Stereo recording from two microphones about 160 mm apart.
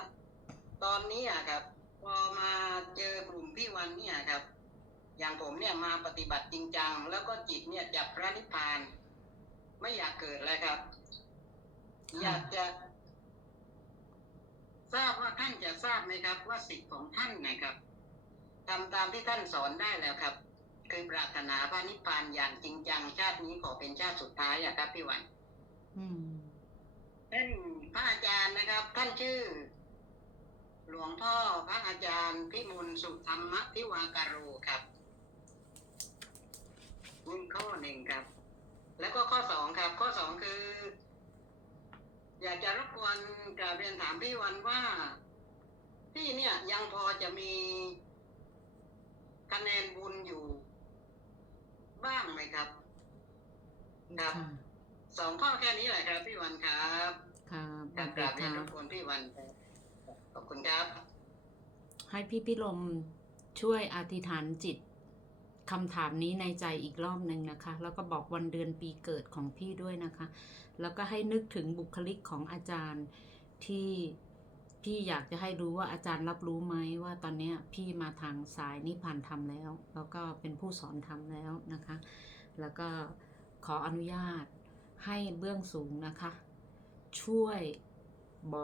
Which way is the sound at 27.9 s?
15° left (ahead or behind).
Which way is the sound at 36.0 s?
15° left (ahead or behind).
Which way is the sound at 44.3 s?
15° left (ahead or behind).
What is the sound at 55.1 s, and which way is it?
A woman's voice, 15° left (ahead or behind).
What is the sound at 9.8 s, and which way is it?
Speech, 15° left (ahead or behind).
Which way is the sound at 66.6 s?
5° left (ahead or behind).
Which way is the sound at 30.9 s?
15° left (ahead or behind).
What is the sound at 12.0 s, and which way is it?
Speech, 10° left (ahead or behind).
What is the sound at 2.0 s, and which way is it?
Speech, 15° left (ahead or behind).